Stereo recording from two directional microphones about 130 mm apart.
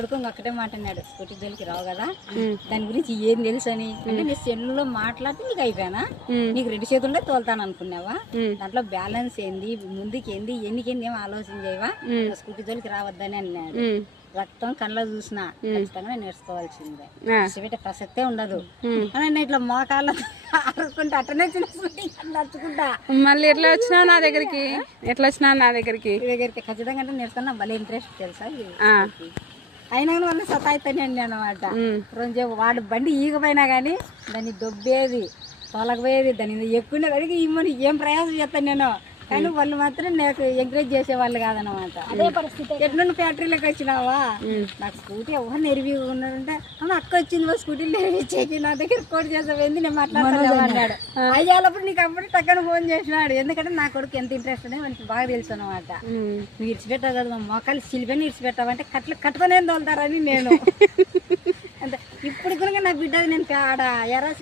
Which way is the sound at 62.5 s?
35° right (ahead or behind).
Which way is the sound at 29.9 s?
30° right (ahead or behind).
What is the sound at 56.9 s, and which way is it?
A woman's voice, 40° right (ahead or behind).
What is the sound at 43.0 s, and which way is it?
Speech, 30° right (ahead or behind).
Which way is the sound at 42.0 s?
40° right (ahead or behind).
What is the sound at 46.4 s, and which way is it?
A woman's voice, 25° right (ahead or behind).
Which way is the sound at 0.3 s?
35° right (ahead or behind).